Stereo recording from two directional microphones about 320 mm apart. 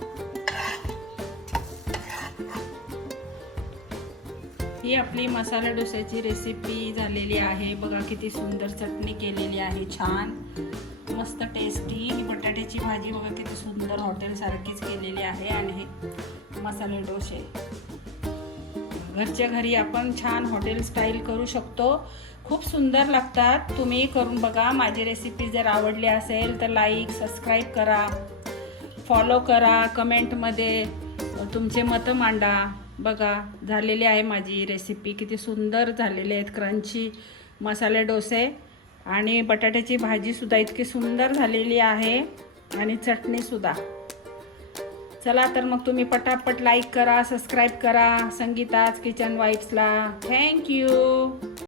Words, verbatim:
ही आपली मसाला डोस्याची रेसिपी झालेली आहे। बघा किती सुंदर चटणी केलेली आहे, छान मस्त टेस्टी। ही बटाट्याची भाजी बघा किती सुंदर हॉटेल सारखीच केलेली आहे आणि हे मसाले डोसे घरच्या घरी आपण छान हॉटेल स्टाईल करू शकतो, खूप सुंदर लागतात। तुम्ही करून बघा। माझी रेसिपी जर आवडली असेल तर लाईक सबस्क्राईब करा, फॉलो करा, कमेंटमध्ये तुमचे मतं मांडा। बघा झालेली आहे माझी रेसिपी, किती सुंदर झालेले आहेत क्रंची मसाले डोसे आणि बटाट्याची भाजीसुद्धा इतकी सुंदर झालेली आहे आणि चटणीसुद्धा। चला तर मग तुम्ही पटापट लाईक करा, सबस्क्राईब करा संगीताज किचन वाईब्सला। थँक्यू।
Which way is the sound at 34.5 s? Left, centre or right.
Centre.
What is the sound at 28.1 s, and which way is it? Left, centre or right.
Music, centre.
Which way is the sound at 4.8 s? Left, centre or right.
Centre.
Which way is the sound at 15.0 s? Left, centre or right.
Centre.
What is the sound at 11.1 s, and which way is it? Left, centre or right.
Music, centre.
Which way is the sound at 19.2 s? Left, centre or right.
Centre.